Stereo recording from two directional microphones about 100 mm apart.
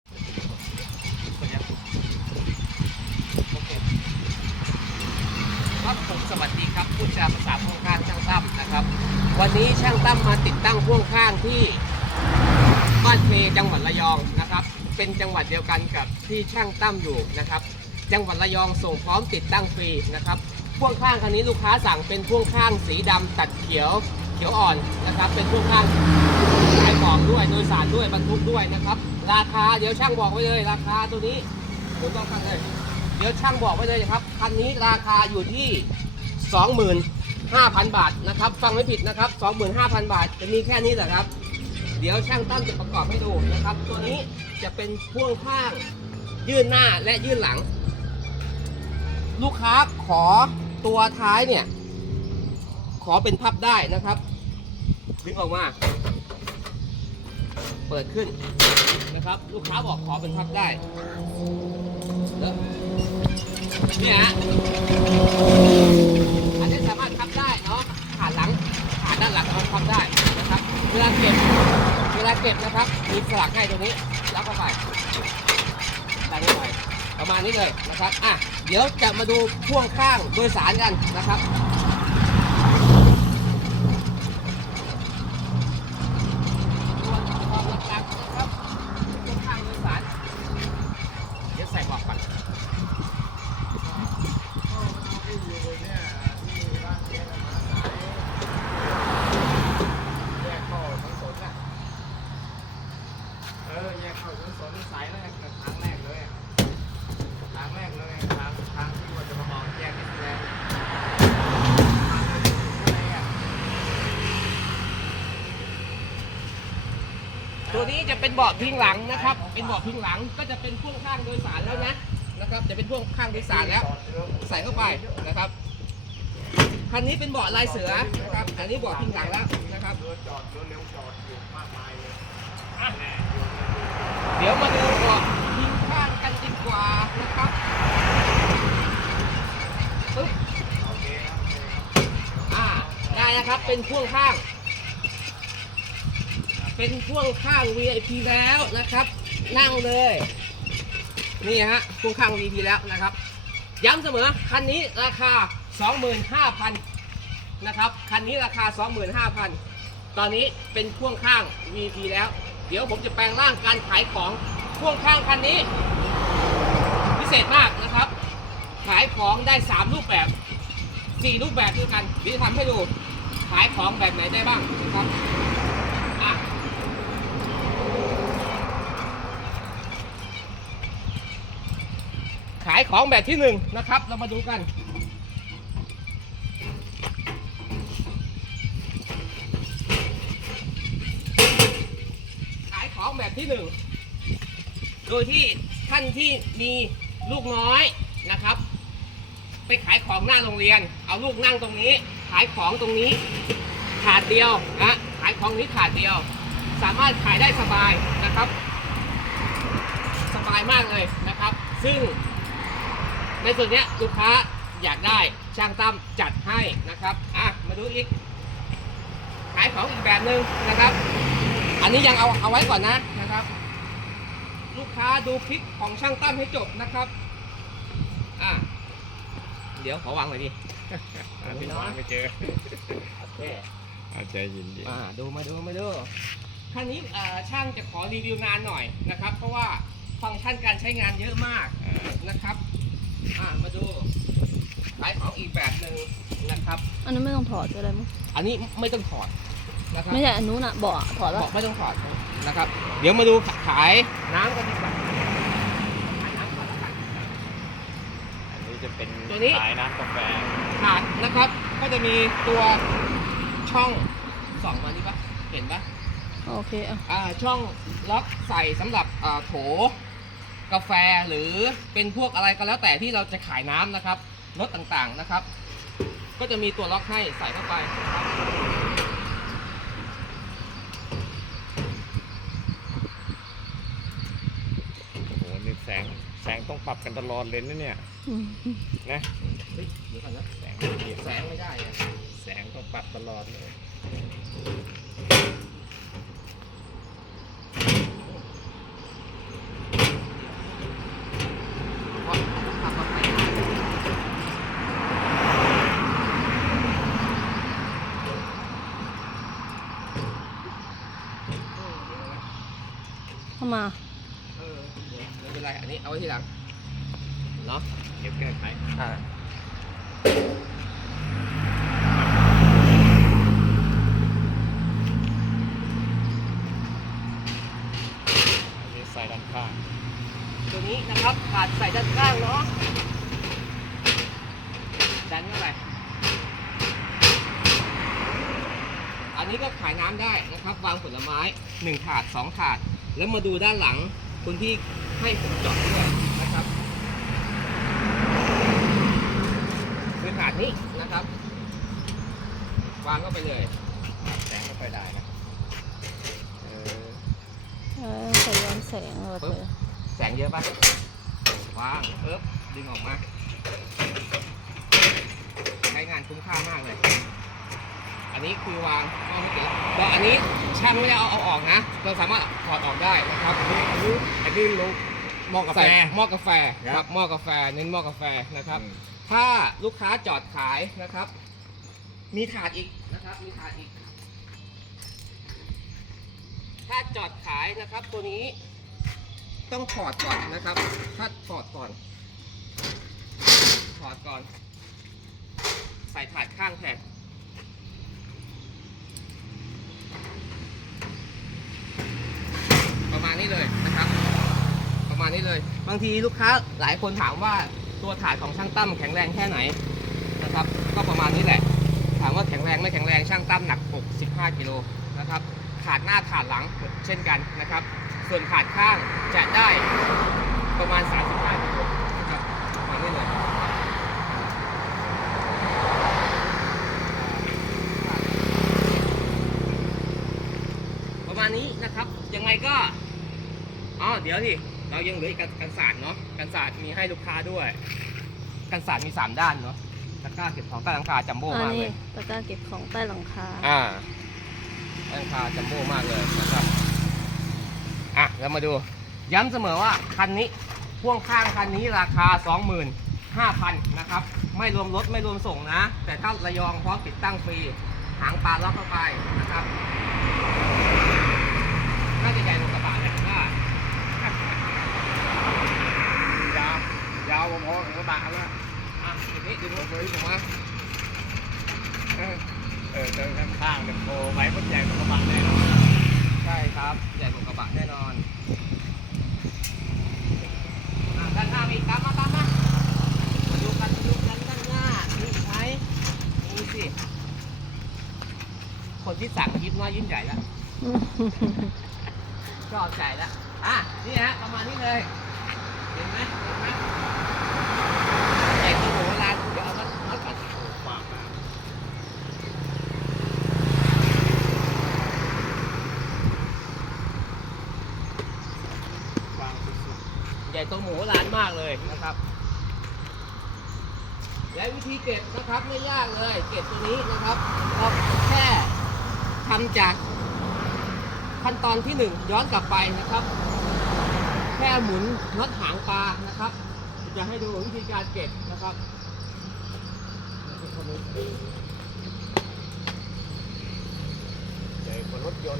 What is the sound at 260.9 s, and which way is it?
Speech, 90° right.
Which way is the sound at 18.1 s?
40° right (ahead or behind).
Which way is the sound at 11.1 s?
30° right (ahead or behind).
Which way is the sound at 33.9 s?
35° right (ahead or behind).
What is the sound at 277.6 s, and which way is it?
Speech, 5° right (ahead or behind).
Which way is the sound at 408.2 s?
40° right (ahead or behind).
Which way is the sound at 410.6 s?
20° right (ahead or behind).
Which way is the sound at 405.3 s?
40° right (ahead or behind).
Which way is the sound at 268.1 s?
45° right (ahead or behind).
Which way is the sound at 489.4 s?
10° right (ahead or behind).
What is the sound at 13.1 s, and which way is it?
Speech, 35° right (ahead or behind).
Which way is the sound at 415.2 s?
45° right (ahead or behind).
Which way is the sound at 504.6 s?
5° left (ahead or behind).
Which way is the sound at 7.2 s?
15° right (ahead or behind).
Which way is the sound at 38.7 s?
20° right (ahead or behind).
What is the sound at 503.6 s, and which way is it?
Vehicle, 25° left (ahead or behind).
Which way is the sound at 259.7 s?
15° left (ahead or behind).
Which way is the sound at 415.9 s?
40° right (ahead or behind).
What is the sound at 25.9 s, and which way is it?
Vehicle, centre (ahead or behind).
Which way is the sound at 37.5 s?
40° right (ahead or behind).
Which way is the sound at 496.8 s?
10° right (ahead or behind).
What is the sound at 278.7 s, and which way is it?
Vehicle, 15° right (ahead or behind).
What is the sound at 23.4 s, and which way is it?
Speech, 45° right (ahead or behind).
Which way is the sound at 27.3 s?
50° right (ahead or behind).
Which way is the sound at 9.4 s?
25° right (ahead or behind).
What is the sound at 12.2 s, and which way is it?
Vehicle, 10° right (ahead or behind).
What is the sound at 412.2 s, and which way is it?
Speech, 60° right (ahead or behind).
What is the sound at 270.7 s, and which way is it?
Speech, 45° right (ahead or behind).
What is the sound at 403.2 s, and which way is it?
Vehicle, 50° right (ahead or behind).